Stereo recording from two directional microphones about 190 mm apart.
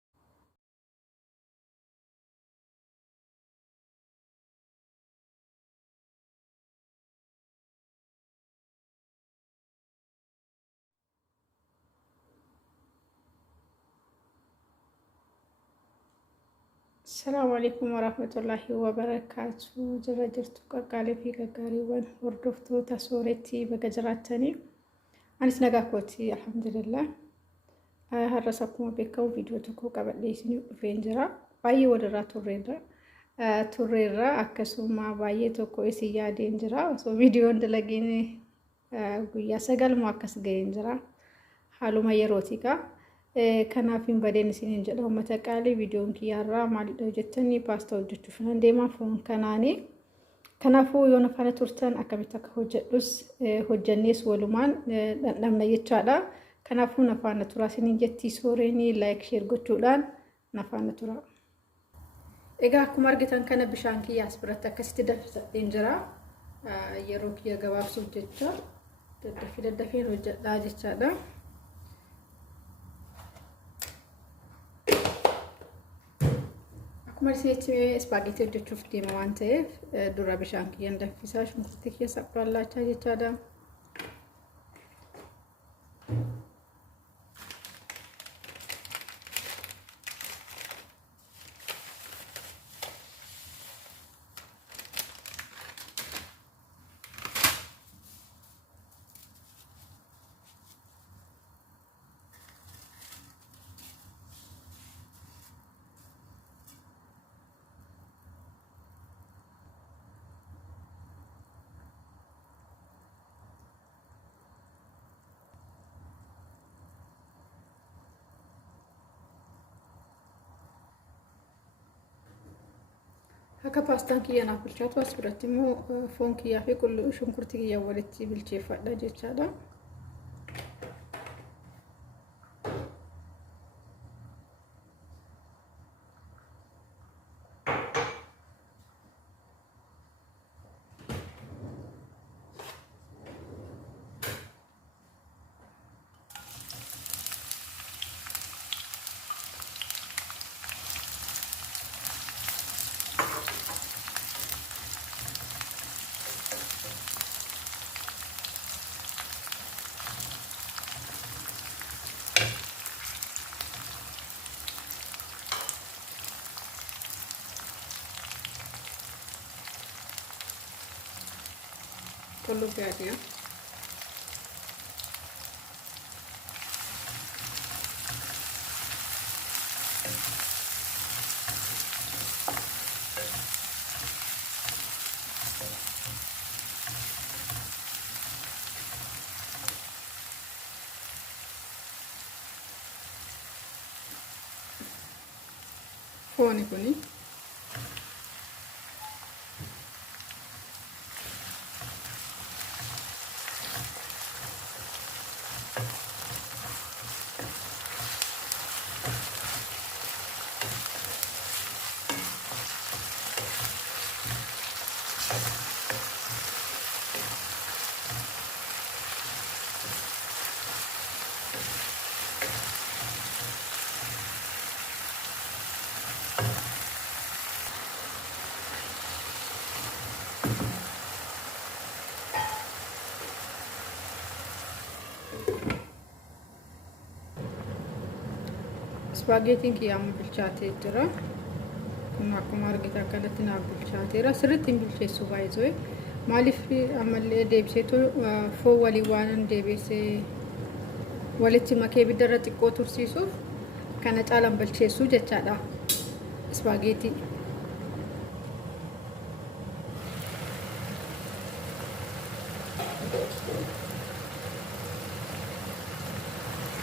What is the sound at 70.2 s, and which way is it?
Speech, 55° left (ahead or behind).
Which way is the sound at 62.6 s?
55° left (ahead or behind).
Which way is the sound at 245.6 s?
50° left (ahead or behind).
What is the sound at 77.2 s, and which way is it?
Speech, 55° left (ahead or behind).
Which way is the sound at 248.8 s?
50° left (ahead or behind).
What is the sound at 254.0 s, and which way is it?
A woman's voice, 55° left (ahead or behind).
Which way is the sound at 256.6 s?
50° left (ahead or behind).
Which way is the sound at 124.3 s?
55° left (ahead or behind).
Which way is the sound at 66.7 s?
55° left (ahead or behind).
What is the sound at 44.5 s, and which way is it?
A woman's voice, centre (ahead or behind).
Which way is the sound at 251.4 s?
50° left (ahead or behind).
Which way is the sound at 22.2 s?
Centre (ahead or behind).